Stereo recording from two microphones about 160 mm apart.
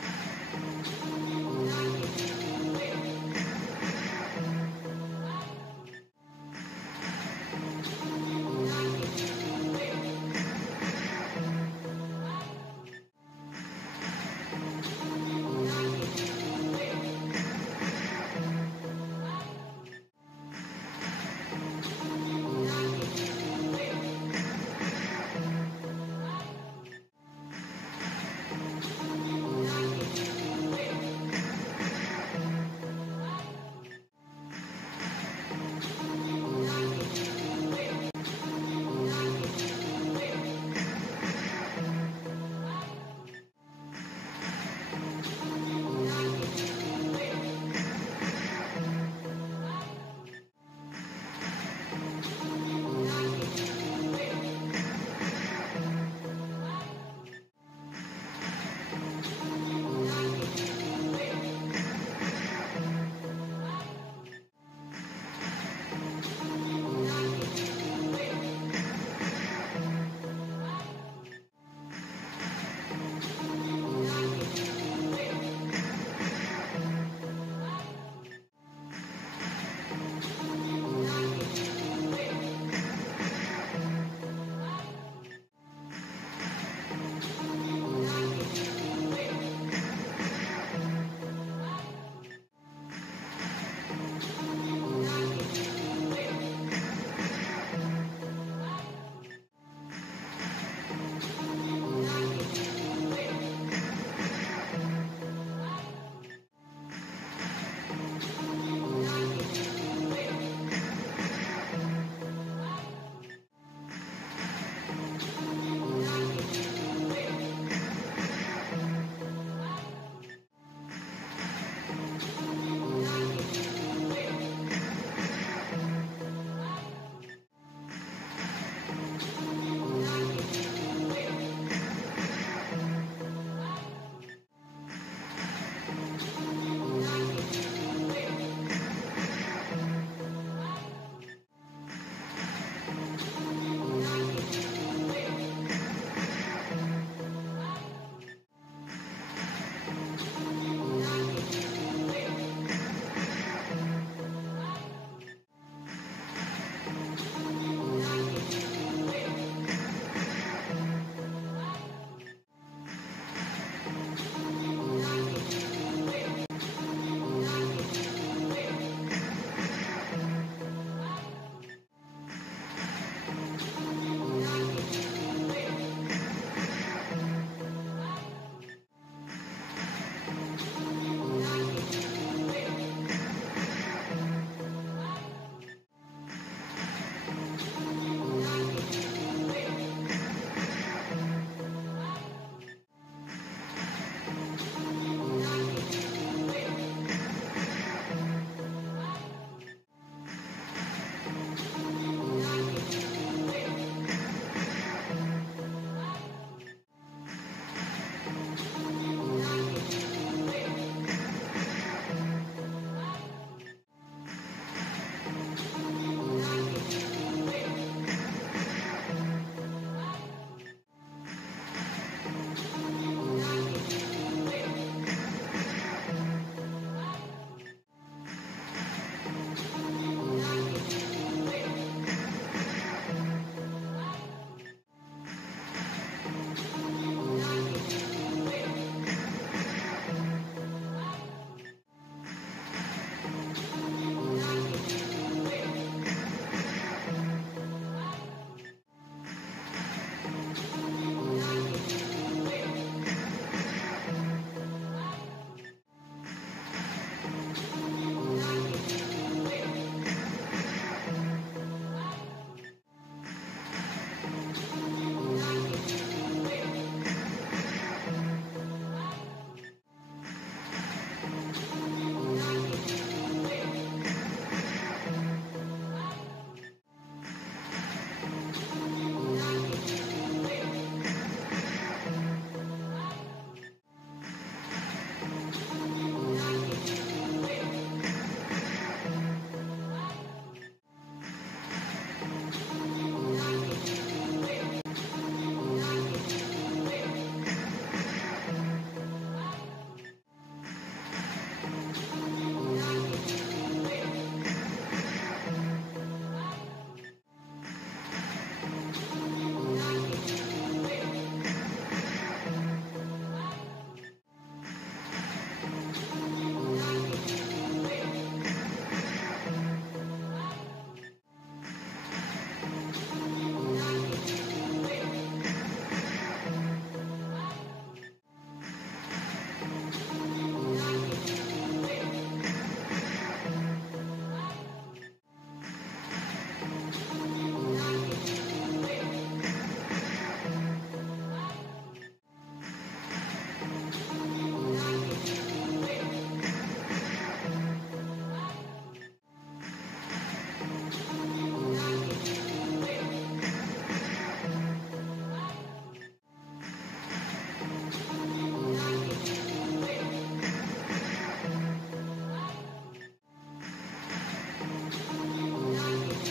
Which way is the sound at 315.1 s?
Centre (ahead or behind).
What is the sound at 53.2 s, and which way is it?
Music, centre (ahead or behind).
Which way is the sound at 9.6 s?
20° right (ahead or behind).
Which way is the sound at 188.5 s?
Centre (ahead or behind).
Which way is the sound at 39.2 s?
Centre (ahead or behind).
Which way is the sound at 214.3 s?
Centre (ahead or behind).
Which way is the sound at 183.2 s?
Centre (ahead or behind).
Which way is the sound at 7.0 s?
Centre (ahead or behind).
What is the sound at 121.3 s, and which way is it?
Music, centre (ahead or behind).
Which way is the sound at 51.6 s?
Centre (ahead or behind).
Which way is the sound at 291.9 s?
Centre (ahead or behind).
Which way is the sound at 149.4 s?
Centre (ahead or behind).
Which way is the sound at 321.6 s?
Centre (ahead or behind).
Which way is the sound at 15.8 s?
Centre (ahead or behind).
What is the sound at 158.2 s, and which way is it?
Music, centre (ahead or behind).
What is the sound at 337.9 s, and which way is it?
Music, centre (ahead or behind).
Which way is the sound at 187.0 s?
Centre (ahead or behind).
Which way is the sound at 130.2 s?
Centre (ahead or behind).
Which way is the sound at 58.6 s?
Centre (ahead or behind).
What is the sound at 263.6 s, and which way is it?
Music, centre (ahead or behind).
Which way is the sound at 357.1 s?
Centre (ahead or behind).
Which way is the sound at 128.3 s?
Centre (ahead or behind).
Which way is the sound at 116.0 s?
20° left (ahead or behind).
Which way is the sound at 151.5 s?
Centre (ahead or behind).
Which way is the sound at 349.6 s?
Centre (ahead or behind).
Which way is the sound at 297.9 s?
Centre (ahead or behind).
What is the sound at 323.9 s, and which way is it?
Music, centre (ahead or behind).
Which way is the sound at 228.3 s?
Centre (ahead or behind).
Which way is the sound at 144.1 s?
Centre (ahead or behind).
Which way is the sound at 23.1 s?
Centre (ahead or behind).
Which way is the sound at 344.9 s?
Centre (ahead or behind).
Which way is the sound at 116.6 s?
Centre (ahead or behind).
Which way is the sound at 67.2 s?
Centre (ahead or behind).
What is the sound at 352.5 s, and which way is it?
Music, 20° right (ahead or behind).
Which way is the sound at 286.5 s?
Centre (ahead or behind).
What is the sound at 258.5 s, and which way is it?
Music, centre (ahead or behind).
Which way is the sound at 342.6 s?
Centre (ahead or behind).